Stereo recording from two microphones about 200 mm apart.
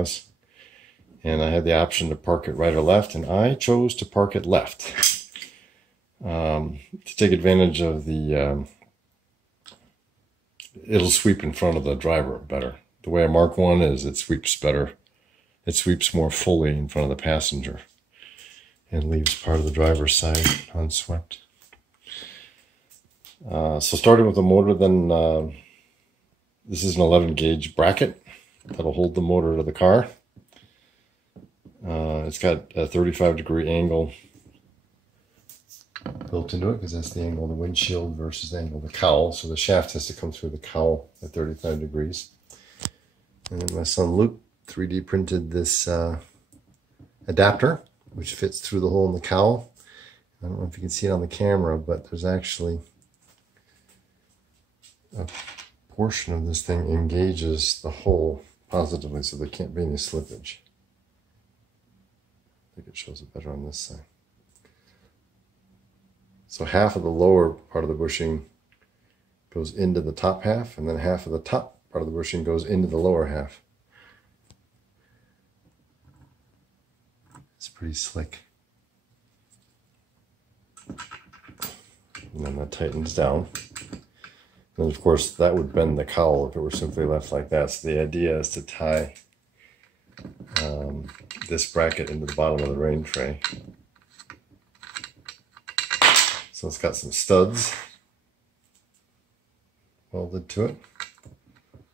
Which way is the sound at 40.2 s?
15° left (ahead or behind).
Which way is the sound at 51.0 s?
10° right (ahead or behind).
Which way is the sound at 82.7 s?
15° right (ahead or behind).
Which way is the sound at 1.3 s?
5° left (ahead or behind).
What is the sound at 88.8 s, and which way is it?
Cutlery, 10° left (ahead or behind).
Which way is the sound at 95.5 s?
5° right (ahead or behind).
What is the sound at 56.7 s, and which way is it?
Speech, 15° right (ahead or behind).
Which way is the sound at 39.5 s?
25° left (ahead or behind).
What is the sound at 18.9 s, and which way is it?
Speech, centre (ahead or behind).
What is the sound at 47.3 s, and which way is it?
Speech, 10° right (ahead or behind).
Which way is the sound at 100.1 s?
5° left (ahead or behind).